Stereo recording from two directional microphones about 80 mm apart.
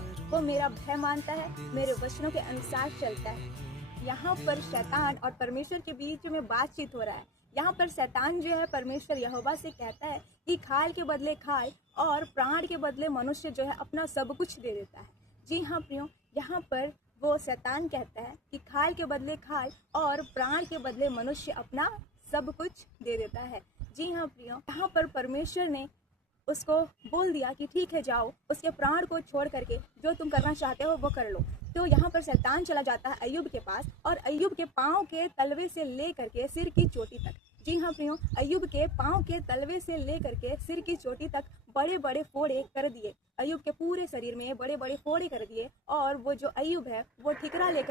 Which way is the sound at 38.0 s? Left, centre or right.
Left.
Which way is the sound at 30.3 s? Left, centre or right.
Left.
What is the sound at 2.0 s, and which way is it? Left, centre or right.
Speech, centre.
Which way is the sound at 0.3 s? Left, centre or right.
Left.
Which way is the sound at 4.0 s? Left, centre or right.
Left.